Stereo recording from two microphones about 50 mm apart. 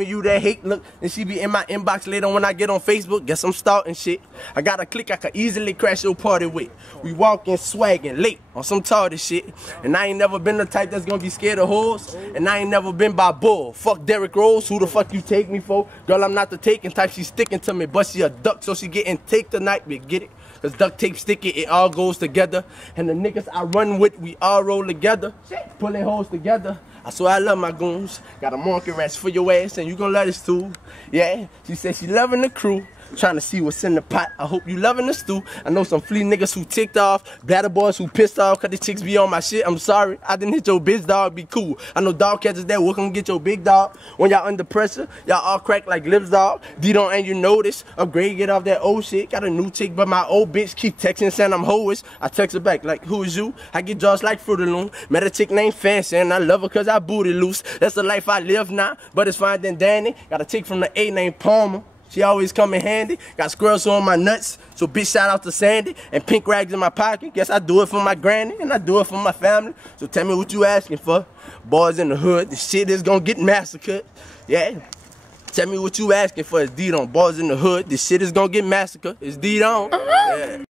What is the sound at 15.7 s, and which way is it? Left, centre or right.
A man's voice, left.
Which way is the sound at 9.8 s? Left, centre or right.
Right.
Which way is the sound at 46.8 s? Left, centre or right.
Centre.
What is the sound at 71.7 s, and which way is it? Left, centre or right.
Speech, centre.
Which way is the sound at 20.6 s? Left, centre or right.
Centre.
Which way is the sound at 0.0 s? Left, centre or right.
Centre.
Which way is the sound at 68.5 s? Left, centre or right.
Left.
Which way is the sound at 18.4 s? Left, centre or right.
Centre.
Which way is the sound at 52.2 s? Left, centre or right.
Left.